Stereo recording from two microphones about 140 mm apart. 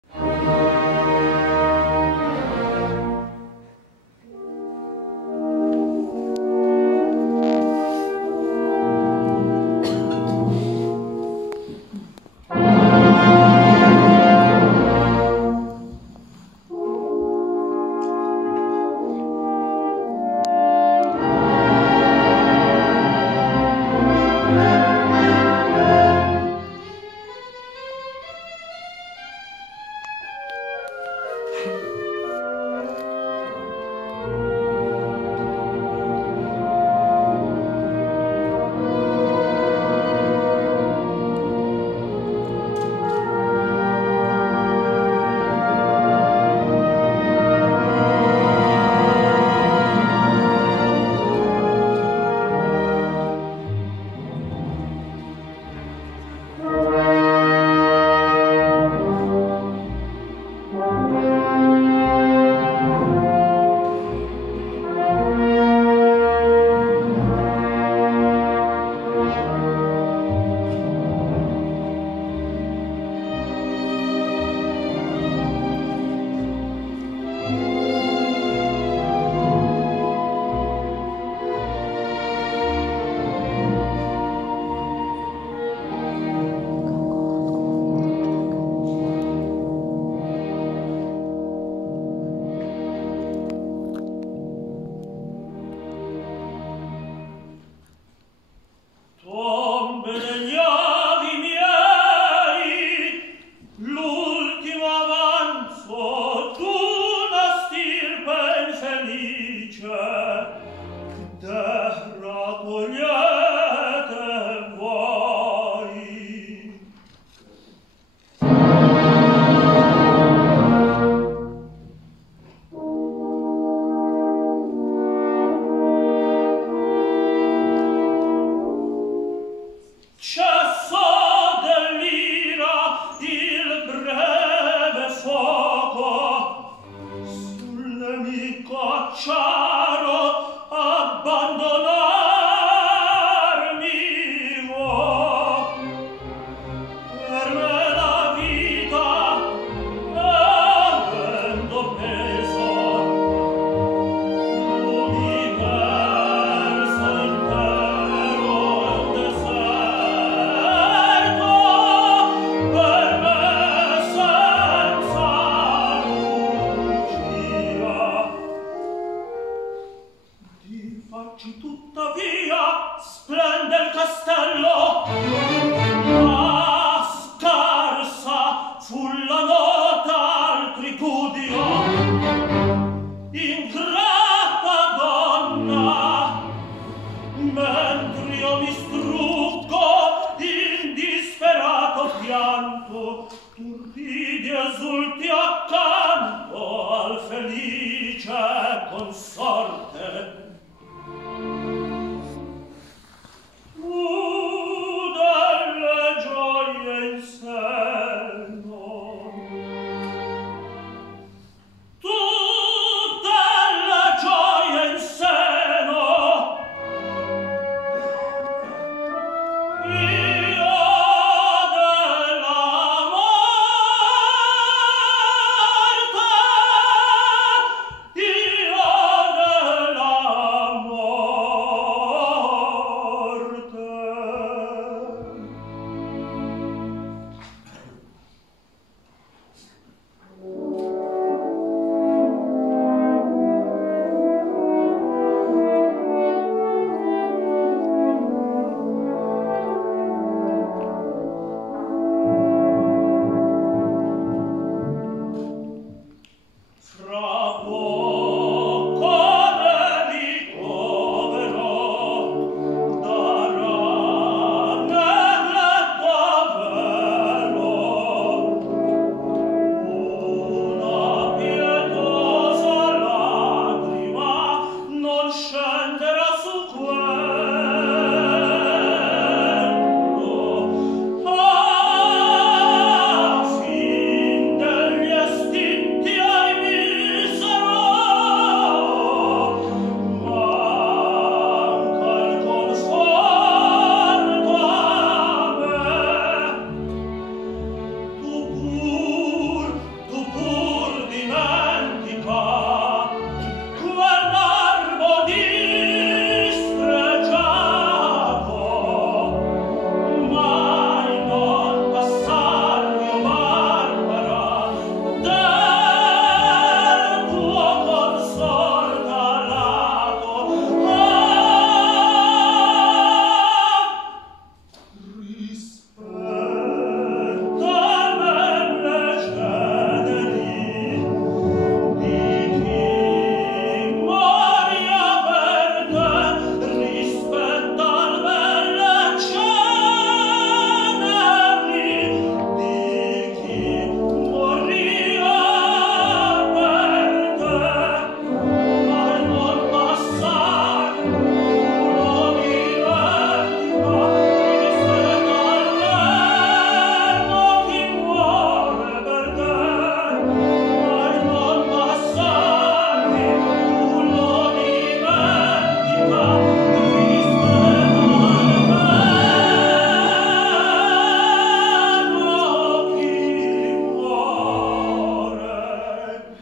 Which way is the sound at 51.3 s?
15° right (ahead or behind).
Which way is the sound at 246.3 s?
40° right (ahead or behind).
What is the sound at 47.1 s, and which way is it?
Music, 25° right (ahead or behind).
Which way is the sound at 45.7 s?
30° right (ahead or behind).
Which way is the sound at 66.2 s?
30° right (ahead or behind).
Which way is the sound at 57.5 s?
10° right (ahead or behind).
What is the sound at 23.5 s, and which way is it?
Music, 25° right (ahead or behind).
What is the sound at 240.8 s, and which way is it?
French horn, 30° right (ahead or behind).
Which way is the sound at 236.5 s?
30° right (ahead or behind).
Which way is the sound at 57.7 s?
35° right (ahead or behind).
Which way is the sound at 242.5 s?
40° right (ahead or behind).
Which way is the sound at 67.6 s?
20° right (ahead or behind).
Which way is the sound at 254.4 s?
30° right (ahead or behind).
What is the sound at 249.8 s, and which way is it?
Music, 30° right (ahead or behind).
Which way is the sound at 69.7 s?
30° right (ahead or behind).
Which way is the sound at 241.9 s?
15° right (ahead or behind).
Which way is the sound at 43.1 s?
20° right (ahead or behind).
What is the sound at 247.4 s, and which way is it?
French horn, 15° right (ahead or behind).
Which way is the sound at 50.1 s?
25° right (ahead or behind).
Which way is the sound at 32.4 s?
30° right (ahead or behind).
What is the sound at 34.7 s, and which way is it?
Music, 25° right (ahead or behind).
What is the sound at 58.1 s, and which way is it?
Brass instrument, 35° right (ahead or behind).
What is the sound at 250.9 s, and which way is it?
Brass instrument, 30° right (ahead or behind).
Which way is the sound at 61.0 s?
15° right (ahead or behind).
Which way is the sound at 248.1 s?
30° right (ahead or behind).